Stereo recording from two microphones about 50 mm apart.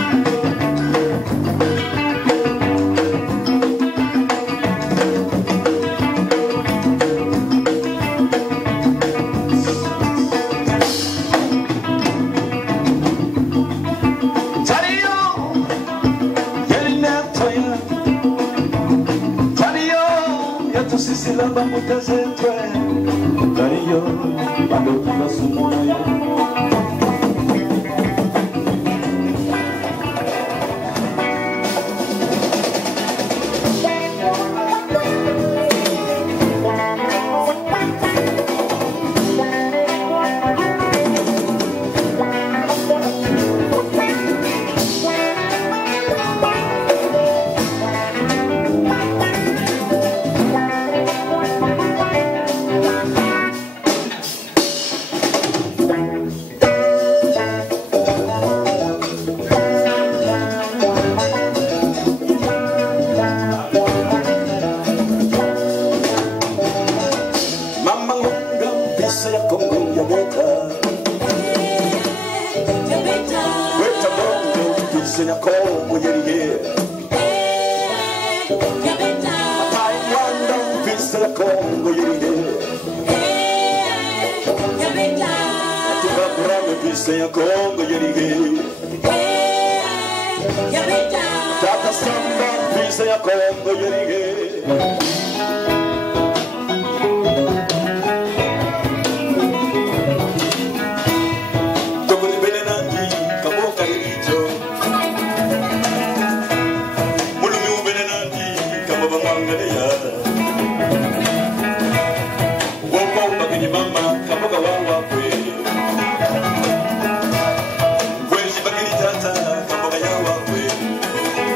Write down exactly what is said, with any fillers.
Silamba mutazentwe Tariyo Bando kiba sumunayo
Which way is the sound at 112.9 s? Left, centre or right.
Left.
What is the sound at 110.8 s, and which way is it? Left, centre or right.
Music, left.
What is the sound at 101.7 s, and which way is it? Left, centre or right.
Music, left.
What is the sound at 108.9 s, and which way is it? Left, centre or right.
Music, left.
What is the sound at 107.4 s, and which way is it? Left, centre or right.
Music, centre.